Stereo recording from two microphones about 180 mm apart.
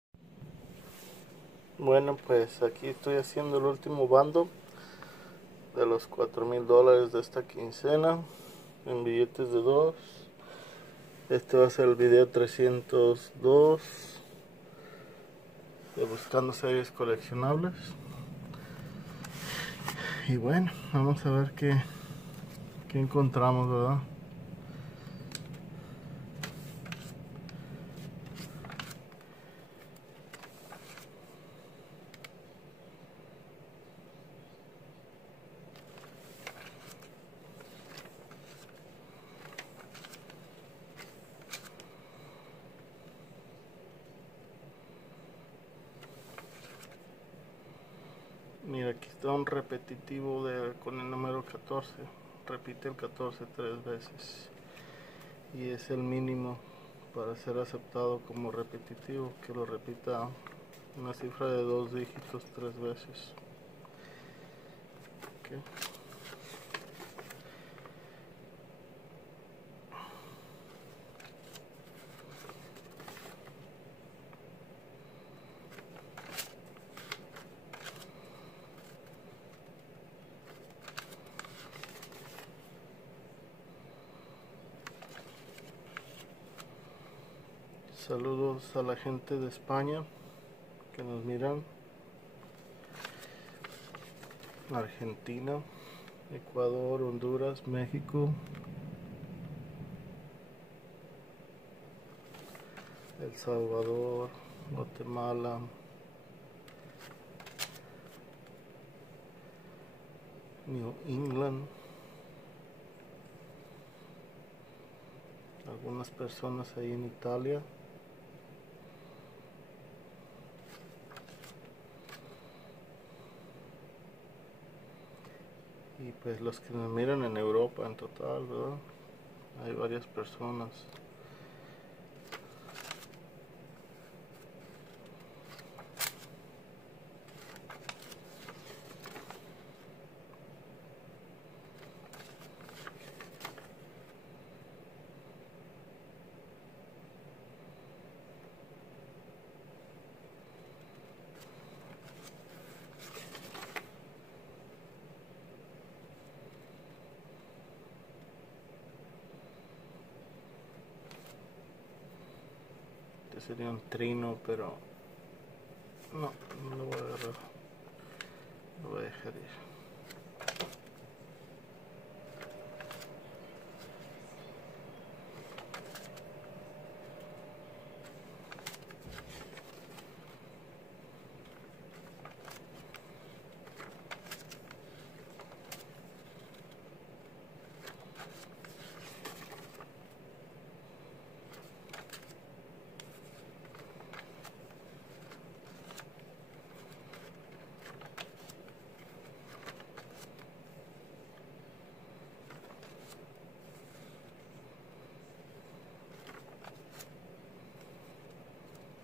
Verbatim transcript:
Bueno, pues aquí estoy haciendo el último bando de los cuatro mil dólares de esta quincena en billetes de dos. Este va a ser el video trescientos dos de Buscando Series Coleccionables. Y bueno, vamos a ver qué, qué encontramos, ¿verdad? Mira, aquí está un repetitivo de, con el número catorce. Repite el catorce tres veces. Y es el mínimo para ser aceptado como repetitivo, que lo repita una cifra de dos dígitos tres veces. Okay. Saludos a la gente de España que nos miran, Argentina, Ecuador, Honduras, México, El Salvador, Guatemala, New England. Algunas personas ahí en Italia. Y pues los que nos miran en Europa en total, ¿verdad? Hay varias personas. Sería un trino, pero no, no lo voy a agarrar, lo voy a dejar ir.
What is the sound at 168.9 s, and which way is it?
Speech, 5° left (ahead or behind).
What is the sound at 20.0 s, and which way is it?
Speech, centre (ahead or behind).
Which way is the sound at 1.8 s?
10° right (ahead or behind).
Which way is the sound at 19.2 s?
5° left (ahead or behind).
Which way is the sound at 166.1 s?
5° left (ahead or behind).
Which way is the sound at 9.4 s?
25° right (ahead or behind).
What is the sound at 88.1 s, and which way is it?
Speech, 5° left (ahead or behind).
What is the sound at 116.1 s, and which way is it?
Speech, 5° left (ahead or behind).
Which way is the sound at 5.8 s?
10° right (ahead or behind).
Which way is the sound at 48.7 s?
Centre (ahead or behind).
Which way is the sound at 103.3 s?
10° left (ahead or behind).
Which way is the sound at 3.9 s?
Centre (ahead or behind).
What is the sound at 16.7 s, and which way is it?
Speech, centre (ahead or behind).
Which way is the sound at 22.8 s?
Centre (ahead or behind).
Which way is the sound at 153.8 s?
5° right (ahead or behind).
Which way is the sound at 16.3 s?
20° left (ahead or behind).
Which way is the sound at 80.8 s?
10° left (ahead or behind).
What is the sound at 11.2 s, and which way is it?
Speech, 15° right (ahead or behind).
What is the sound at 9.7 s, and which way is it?
Speech, 35° right (ahead or behind).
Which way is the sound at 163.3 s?
5° left (ahead or behind).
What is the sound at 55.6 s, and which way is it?
Speech, 5° left (ahead or behind).